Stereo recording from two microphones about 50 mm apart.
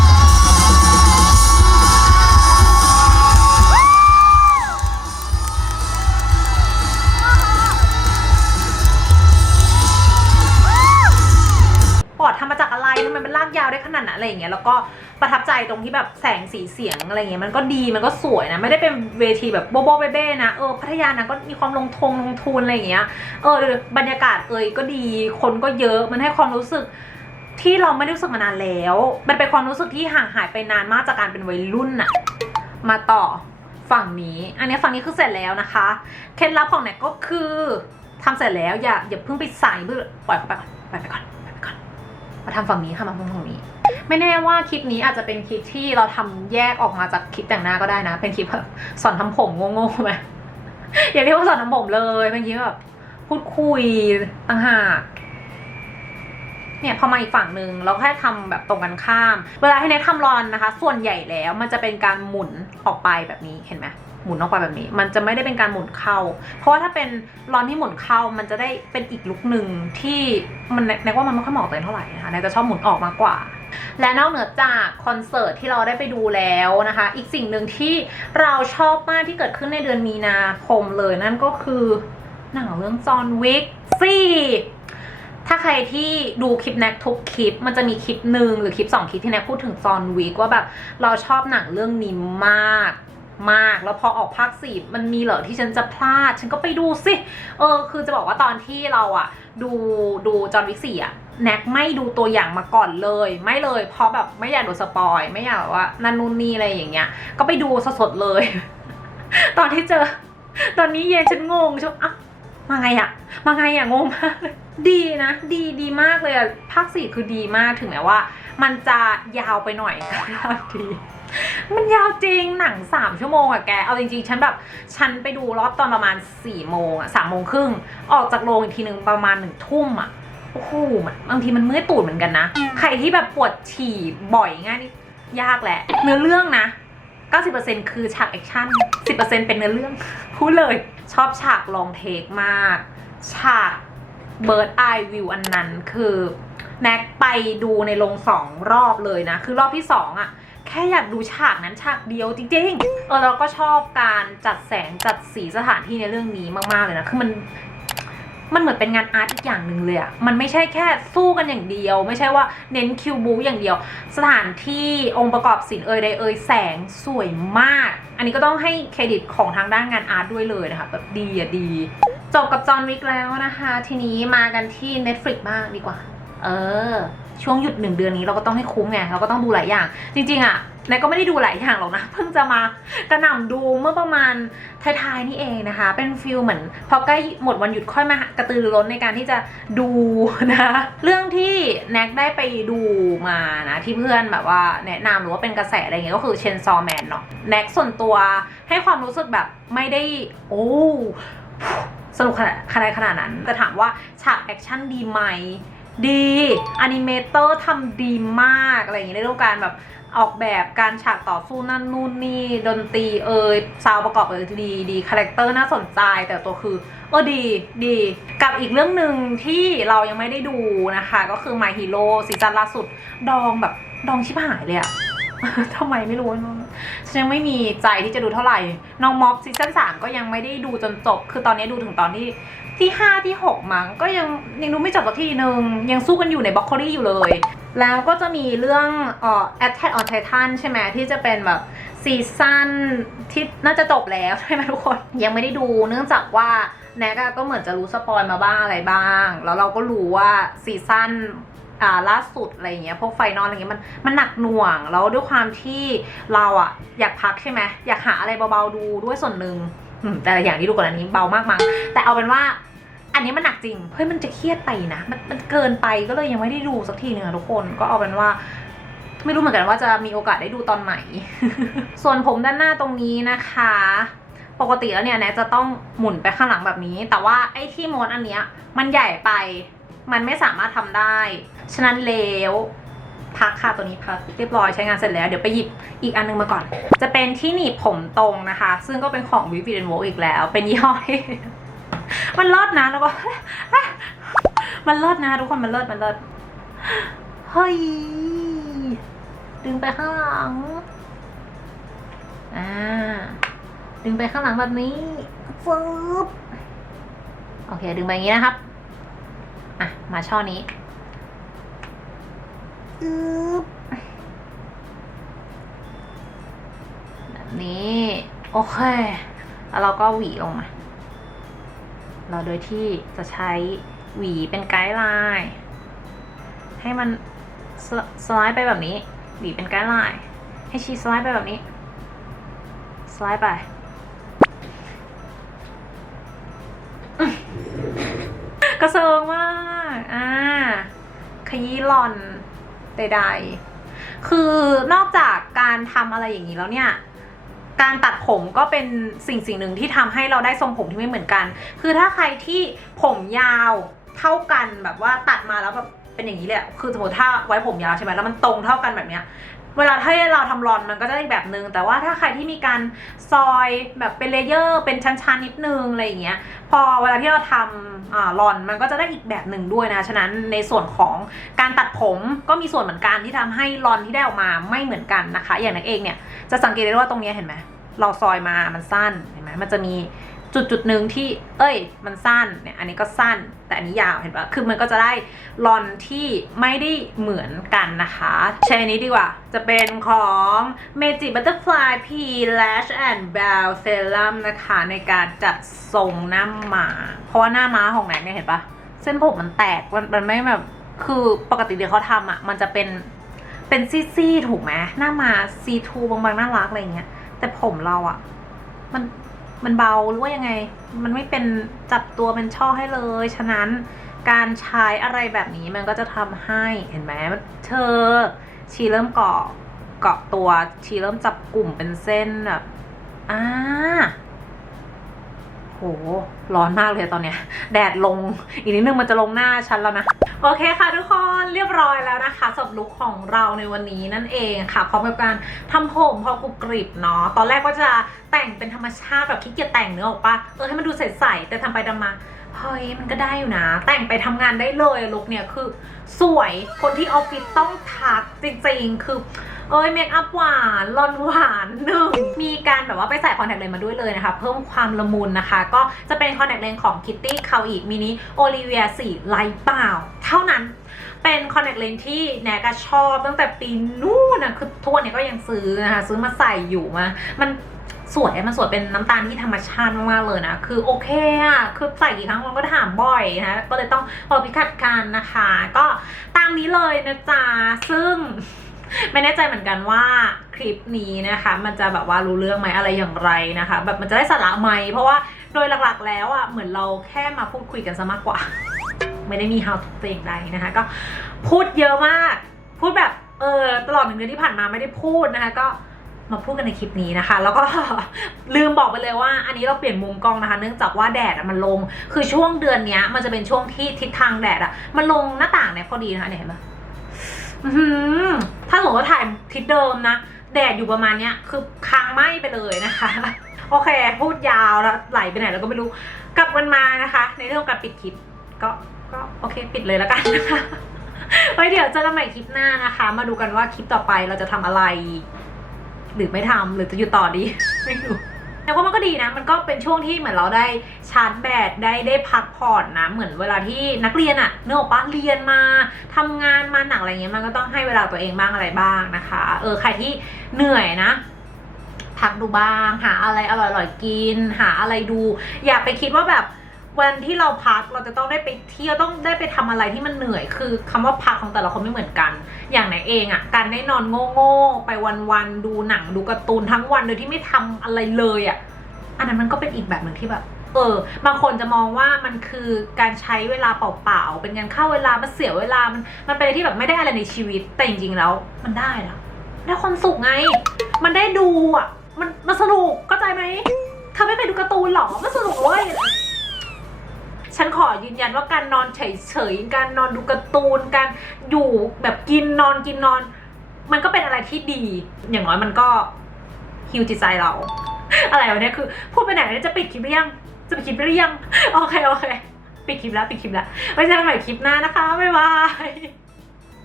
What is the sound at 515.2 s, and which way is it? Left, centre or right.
A woman's voice, left.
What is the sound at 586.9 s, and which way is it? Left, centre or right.
A woman's voice, left.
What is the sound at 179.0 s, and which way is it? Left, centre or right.
A woman's voice, left.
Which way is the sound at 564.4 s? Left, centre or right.
Left.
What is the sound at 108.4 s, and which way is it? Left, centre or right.
A woman's voice, left.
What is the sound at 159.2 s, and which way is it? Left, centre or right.
A woman's voice, centre.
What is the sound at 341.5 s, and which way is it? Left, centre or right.
A woman's voice, left.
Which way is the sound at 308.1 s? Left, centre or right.
Centre.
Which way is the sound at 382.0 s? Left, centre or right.
Centre.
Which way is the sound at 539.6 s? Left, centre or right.
Left.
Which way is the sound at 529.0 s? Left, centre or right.
Left.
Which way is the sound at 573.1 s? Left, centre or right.
Left.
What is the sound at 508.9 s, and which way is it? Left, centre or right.
A woman's voice, centre.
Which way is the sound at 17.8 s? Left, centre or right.
Left.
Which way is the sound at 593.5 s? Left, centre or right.
Left.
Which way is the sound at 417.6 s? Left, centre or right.
Left.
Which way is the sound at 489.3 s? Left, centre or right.
Left.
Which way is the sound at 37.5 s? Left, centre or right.
Centre.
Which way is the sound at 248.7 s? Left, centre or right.
Left.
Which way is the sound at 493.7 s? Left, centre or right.
Centre.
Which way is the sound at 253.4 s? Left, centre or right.
Centre.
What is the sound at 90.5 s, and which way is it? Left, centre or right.
A woman's voice, left.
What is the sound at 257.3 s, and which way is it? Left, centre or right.
Speech, centre.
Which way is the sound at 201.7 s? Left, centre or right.
Centre.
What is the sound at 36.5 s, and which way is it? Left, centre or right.
A woman's voice, centre.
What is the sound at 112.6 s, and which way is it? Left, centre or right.
A woman's voice, centre.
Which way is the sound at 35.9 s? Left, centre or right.
Centre.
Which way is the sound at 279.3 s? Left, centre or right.
Centre.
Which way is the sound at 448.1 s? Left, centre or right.
Centre.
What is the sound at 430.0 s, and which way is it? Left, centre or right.
A woman's voice, centre.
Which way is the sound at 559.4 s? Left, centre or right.
Left.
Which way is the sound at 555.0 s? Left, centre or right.
Centre.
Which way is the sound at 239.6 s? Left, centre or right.
Centre.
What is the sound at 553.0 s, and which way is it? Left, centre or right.
A woman's voice, left.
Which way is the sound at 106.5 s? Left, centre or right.
Left.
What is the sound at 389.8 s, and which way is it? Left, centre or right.
A woman's voice, centre.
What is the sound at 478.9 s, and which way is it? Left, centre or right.
A woman's voice, left.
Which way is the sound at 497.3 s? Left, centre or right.
Centre.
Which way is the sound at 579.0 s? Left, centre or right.
Left.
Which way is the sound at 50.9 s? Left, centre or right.
Left.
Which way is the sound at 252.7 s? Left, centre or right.
Centre.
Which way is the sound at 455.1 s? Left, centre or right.
Left.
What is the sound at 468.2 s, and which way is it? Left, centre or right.
A woman's voice, left.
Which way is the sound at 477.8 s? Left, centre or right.
Left.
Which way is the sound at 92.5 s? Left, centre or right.
Left.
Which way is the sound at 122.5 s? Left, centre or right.
Centre.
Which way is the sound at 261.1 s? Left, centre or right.
Left.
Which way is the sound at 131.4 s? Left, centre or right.
Left.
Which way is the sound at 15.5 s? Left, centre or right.
Centre.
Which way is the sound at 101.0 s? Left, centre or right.
Centre.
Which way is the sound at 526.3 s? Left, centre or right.
Centre.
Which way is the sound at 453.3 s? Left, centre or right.
Left.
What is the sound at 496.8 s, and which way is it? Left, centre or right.
A woman's voice, left.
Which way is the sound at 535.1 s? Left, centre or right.
Left.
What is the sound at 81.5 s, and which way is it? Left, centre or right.
Speech, centre.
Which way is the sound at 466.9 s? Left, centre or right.
Left.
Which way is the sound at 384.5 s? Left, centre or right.
Centre.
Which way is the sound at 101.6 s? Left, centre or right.
Centre.